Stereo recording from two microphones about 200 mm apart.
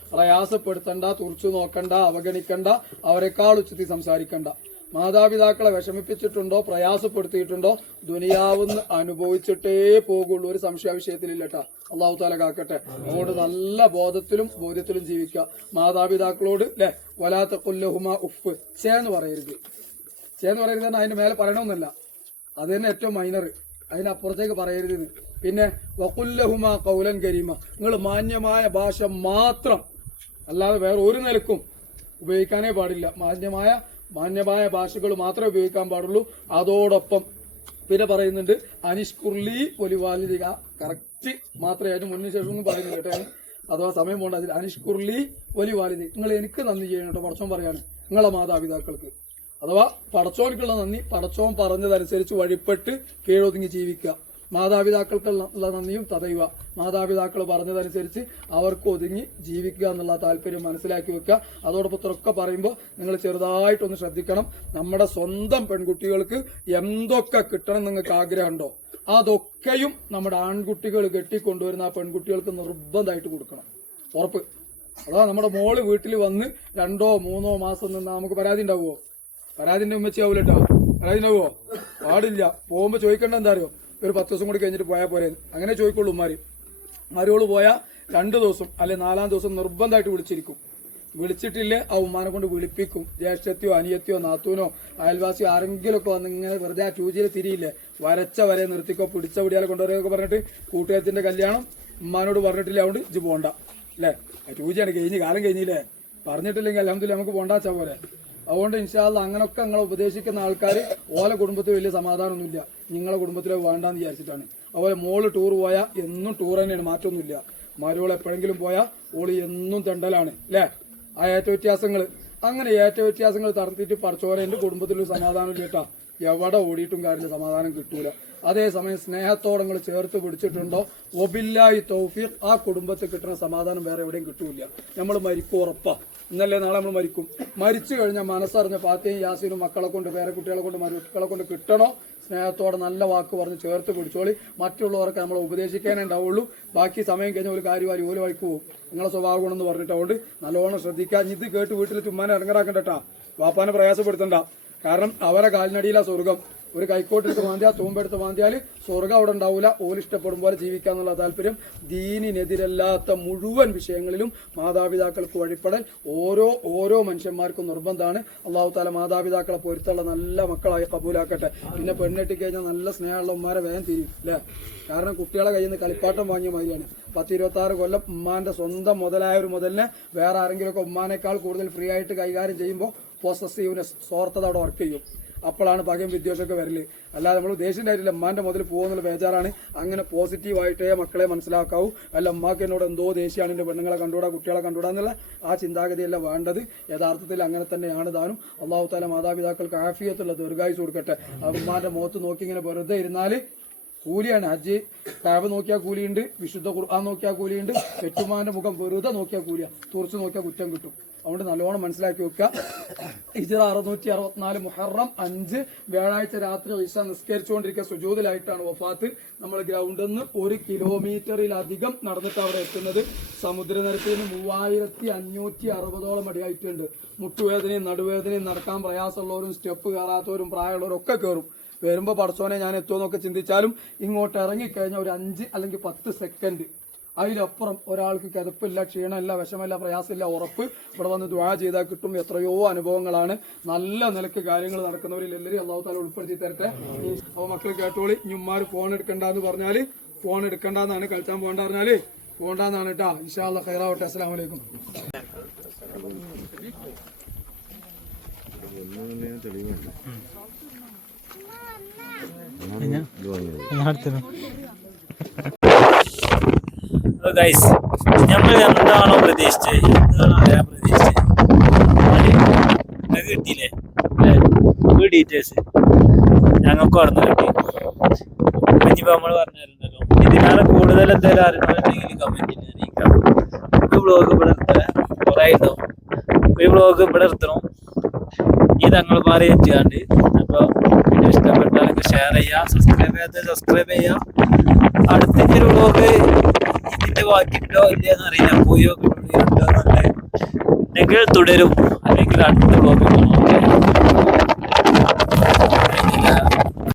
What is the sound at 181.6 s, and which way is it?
Speech, 50° right (ahead or behind).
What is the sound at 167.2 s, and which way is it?
Speech, 40° right (ahead or behind).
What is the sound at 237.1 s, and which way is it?
Speech, 25° right (ahead or behind).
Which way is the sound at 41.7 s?
35° right (ahead or behind).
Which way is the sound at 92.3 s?
50° right (ahead or behind).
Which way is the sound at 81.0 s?
65° right (ahead or behind).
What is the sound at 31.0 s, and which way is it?
Speech, 35° right (ahead or behind).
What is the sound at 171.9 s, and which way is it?
Speech, 35° right (ahead or behind).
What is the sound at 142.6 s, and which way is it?
Speech, 35° right (ahead or behind).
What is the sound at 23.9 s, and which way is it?
Speech, 35° right (ahead or behind).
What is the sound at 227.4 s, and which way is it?
A man's voice, 30° right (ahead or behind).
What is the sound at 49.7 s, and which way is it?
Speech, 30° right (ahead or behind).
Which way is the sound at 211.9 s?
40° right (ahead or behind).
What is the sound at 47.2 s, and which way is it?
Speech, 35° right (ahead or behind).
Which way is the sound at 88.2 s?
80° right.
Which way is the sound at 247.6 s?
55° right (ahead or behind).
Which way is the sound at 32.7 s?
35° right (ahead or behind).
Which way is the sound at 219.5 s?
40° right (ahead or behind).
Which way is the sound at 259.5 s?
55° right (ahead or behind).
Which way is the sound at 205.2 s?
40° right (ahead or behind).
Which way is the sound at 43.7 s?
35° right (ahead or behind).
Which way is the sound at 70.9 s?
35° right (ahead or behind).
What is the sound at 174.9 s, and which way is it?
Speech, 30° right (ahead or behind).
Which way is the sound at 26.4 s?
35° right (ahead or behind).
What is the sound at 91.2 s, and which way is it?
A man's voice, 60° right (ahead or behind).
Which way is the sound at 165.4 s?
35° right (ahead or behind).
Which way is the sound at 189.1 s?
40° right (ahead or behind).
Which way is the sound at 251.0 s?
55° right (ahead or behind).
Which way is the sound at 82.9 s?
70° right (ahead or behind).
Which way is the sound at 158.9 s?
35° right (ahead or behind).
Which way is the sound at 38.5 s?
40° right (ahead or behind).